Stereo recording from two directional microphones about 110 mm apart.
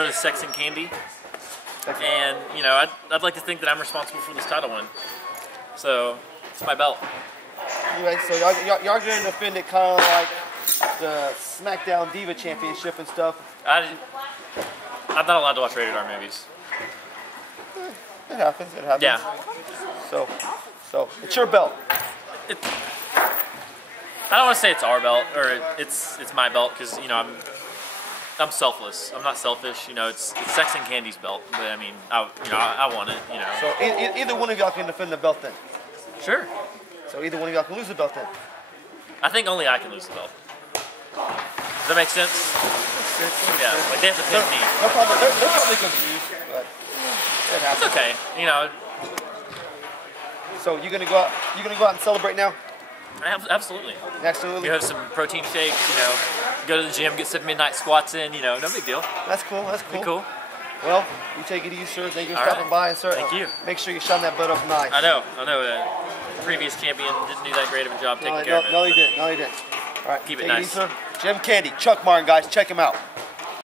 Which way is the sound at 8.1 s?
Centre (ahead or behind).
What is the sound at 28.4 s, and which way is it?
Speech, 5° left (ahead or behind).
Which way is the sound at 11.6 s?
5° right (ahead or behind).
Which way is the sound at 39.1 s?
5° left (ahead or behind).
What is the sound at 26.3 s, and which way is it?
Speech, 5° left (ahead or behind).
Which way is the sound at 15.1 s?
5° left (ahead or behind).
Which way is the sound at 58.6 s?
15° left (ahead or behind).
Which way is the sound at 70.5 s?
Centre (ahead or behind).